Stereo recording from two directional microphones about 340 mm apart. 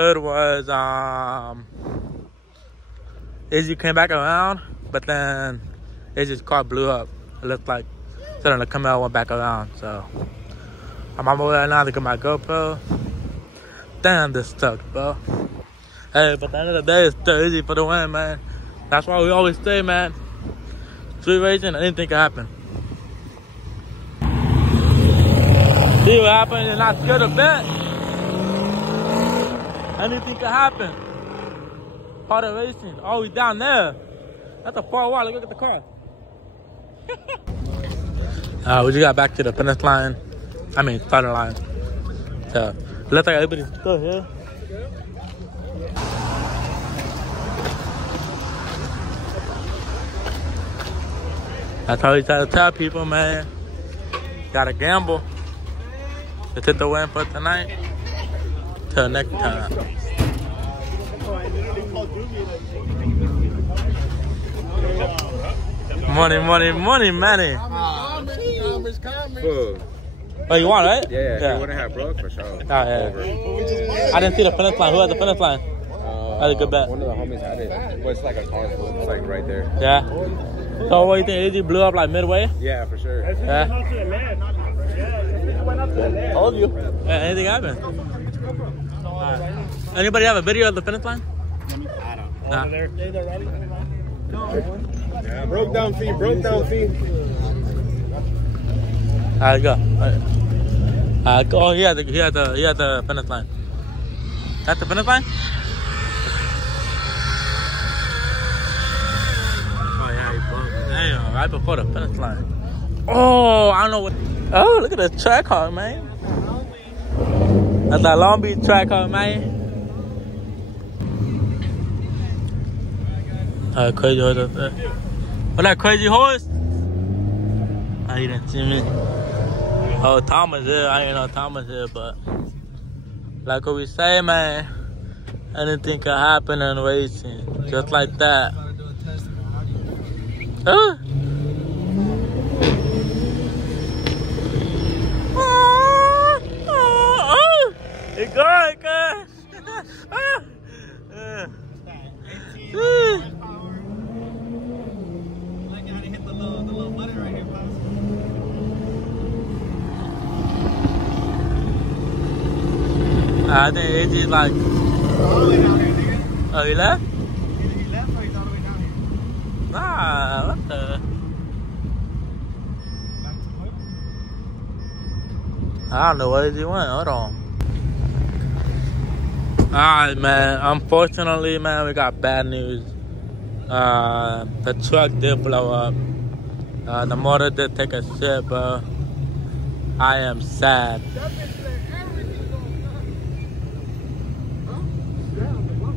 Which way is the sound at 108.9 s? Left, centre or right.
Centre.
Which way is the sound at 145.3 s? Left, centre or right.
Centre.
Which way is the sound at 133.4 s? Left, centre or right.
Centre.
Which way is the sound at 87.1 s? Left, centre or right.
Centre.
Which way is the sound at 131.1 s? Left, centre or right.
Centre.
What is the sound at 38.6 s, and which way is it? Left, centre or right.
A man's voice, centre.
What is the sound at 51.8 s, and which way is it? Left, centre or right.
A man's voice, centre.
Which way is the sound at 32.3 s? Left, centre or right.
Centre.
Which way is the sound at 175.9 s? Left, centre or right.
Centre.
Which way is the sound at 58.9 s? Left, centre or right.
Centre.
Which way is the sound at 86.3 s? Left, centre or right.
Centre.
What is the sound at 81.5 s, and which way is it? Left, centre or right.
A man's voice, centre.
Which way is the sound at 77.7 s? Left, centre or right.
Right.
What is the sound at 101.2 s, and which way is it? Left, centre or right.
Speech, centre.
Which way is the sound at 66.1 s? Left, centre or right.
Centre.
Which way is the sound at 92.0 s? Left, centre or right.
Right.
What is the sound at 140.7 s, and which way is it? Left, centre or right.
Speech, centre.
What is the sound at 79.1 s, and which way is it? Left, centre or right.
A man's voice, centre.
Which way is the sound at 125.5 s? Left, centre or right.
Centre.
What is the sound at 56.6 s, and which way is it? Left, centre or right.
Speech, centre.